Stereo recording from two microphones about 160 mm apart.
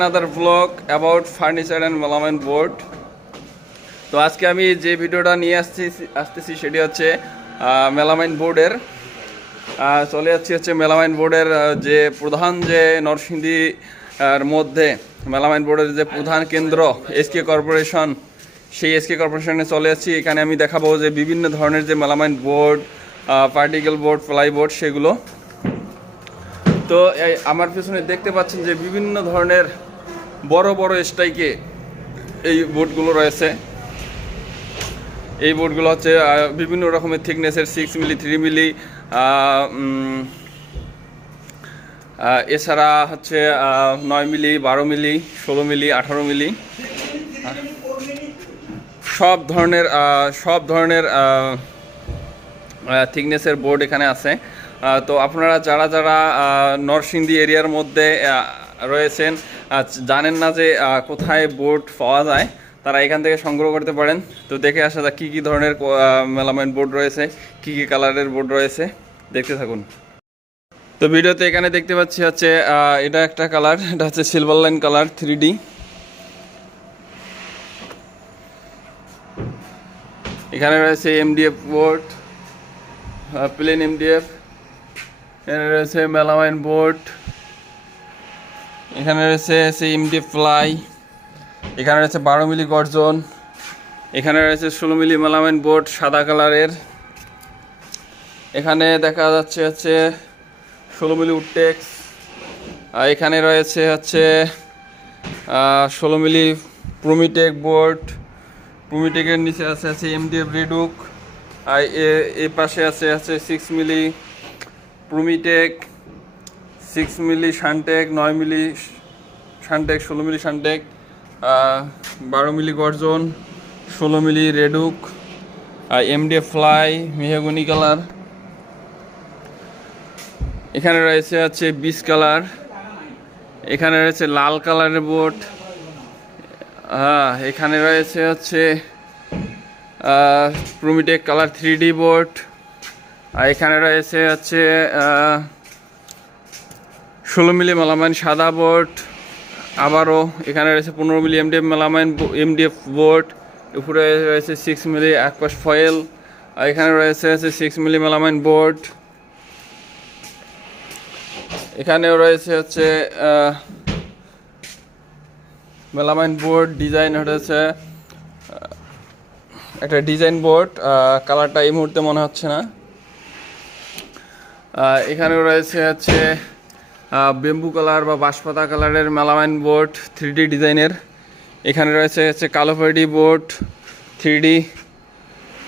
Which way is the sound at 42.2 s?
5° left (ahead or behind).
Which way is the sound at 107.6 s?
5° left (ahead or behind).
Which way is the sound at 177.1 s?
5° right (ahead or behind).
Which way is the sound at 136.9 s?
5° right (ahead or behind).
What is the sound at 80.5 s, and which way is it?
Speech, 5° left (ahead or behind).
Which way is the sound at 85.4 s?
Centre (ahead or behind).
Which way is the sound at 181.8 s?
15° left (ahead or behind).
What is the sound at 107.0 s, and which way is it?
Speech, 20° left (ahead or behind).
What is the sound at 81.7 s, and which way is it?
A man's voice, 5° right (ahead or behind).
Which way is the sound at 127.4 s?
Centre (ahead or behind).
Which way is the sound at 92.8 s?
20° left (ahead or behind).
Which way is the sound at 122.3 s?
5° right (ahead or behind).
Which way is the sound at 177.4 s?
15° right (ahead or behind).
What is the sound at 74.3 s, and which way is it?
Speech, 20° left (ahead or behind).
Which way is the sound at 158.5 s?
25° left (ahead or behind).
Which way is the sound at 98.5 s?
Centre (ahead or behind).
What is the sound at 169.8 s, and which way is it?
Speech, 15° left (ahead or behind).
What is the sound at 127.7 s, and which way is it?
Speech, 15° right (ahead or behind).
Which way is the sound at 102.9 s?
Centre (ahead or behind).